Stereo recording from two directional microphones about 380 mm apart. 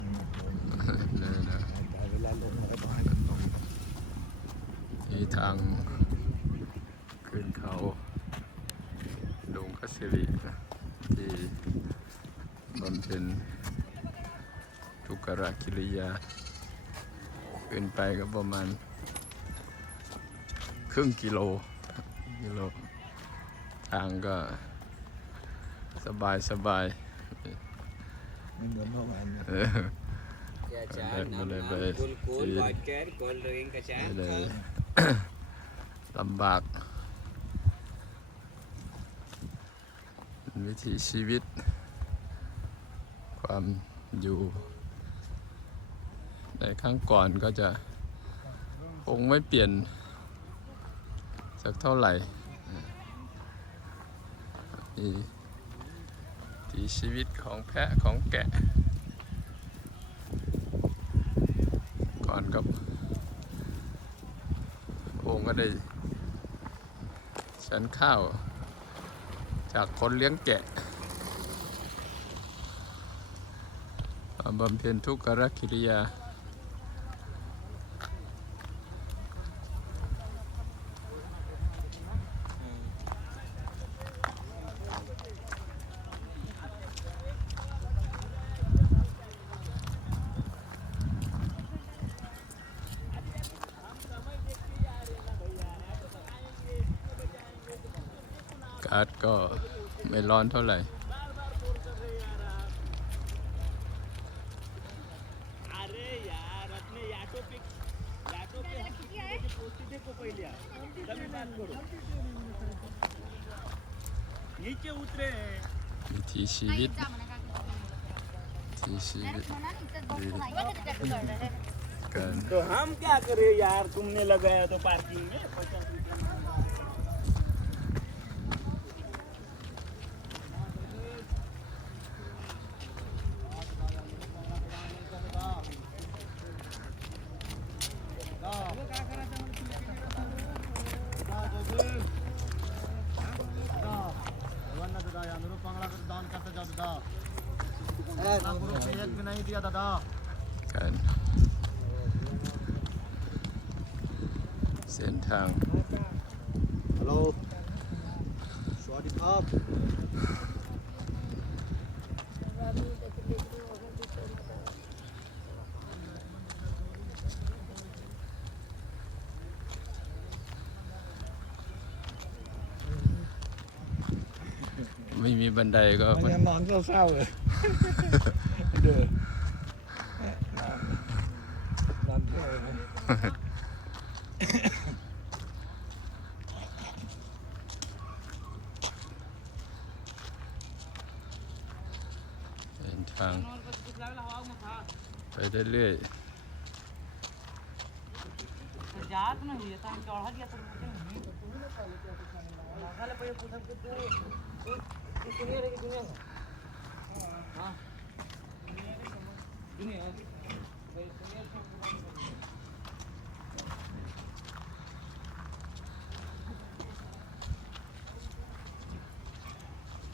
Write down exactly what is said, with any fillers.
เลยนะนี่ทางขึ้นเขาดงคัสสิริที่บำเพ็ญทุกขกิริยาขึ้นไปก็ประมาณครึ่งกิโลกิโลทางก็สบายสบายไม่เหมือนเมื่อวานนะเลยไปเลยลำบากวิถีชีวิตความอยู่ในครั้งก่อนก็จะคงไม่เปลี่ยนสักเท่าไหร่มีวิถีชีวิตของแพะของแกะก่อนกับองค์ก็ได้ฉันข้าวจากคนเลี้ยงแกะบำเพ็ญทุกขกิริยาอากาศก็ไม่ร้อนเท่าไหร่วิถีชีวิตวิถีชีวิตกัน तो हम क्या करें यार तुमने लगाया तो पार्किंग मेंกันเส้นทางฮัลโหลสวัสดีครับไม่มีบันไดก็มันยังนอนเศร้าๆเลยเด้อนอนเศร้าเลยเดินทางไปเรื่อยๆ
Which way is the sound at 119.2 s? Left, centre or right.
Centre.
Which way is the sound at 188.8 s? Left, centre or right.
Centre.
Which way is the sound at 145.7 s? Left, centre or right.
Centre.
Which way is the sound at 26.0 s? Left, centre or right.
Centre.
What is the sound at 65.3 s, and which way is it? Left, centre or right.
Speech, centre.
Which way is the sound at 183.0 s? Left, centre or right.
Centre.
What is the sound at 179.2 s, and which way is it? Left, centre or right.
Walk, centre.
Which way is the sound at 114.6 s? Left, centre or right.
Centre.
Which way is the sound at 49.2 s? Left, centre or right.
Centre.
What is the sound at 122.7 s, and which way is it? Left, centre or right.
Speech, centre.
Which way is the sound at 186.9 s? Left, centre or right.
Centre.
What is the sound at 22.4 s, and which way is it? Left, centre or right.
Speech, centre.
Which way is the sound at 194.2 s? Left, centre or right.
Centre.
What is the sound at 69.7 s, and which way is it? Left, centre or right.
Speech, centre.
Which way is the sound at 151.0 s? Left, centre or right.
Centre.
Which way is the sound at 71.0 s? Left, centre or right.
Centre.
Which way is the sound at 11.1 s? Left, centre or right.
Centre.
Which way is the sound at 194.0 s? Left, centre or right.
Centre.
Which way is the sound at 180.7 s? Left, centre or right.
Centre.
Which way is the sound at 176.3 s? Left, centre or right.
Centre.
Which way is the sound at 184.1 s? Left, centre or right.
Centre.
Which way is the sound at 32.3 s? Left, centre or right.
Right.